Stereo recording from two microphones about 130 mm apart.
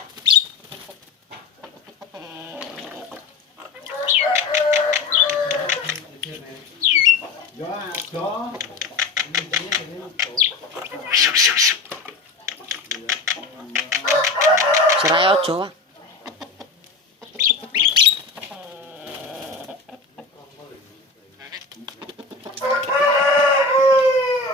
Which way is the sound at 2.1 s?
15° right (ahead or behind).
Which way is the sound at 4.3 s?
20° right (ahead or behind).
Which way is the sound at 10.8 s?
25° right (ahead or behind).